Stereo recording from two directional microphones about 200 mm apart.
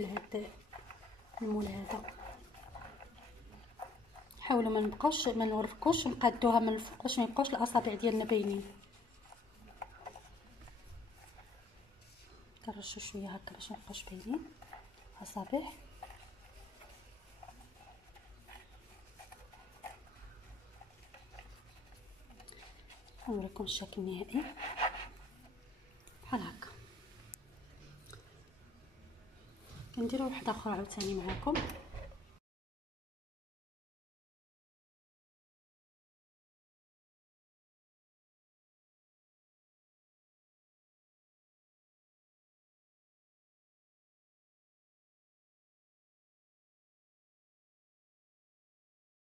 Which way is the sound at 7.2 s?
25° left (ahead or behind).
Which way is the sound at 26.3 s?
25° left (ahead or behind).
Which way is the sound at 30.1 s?
20° left (ahead or behind).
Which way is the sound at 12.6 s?
20° left (ahead or behind).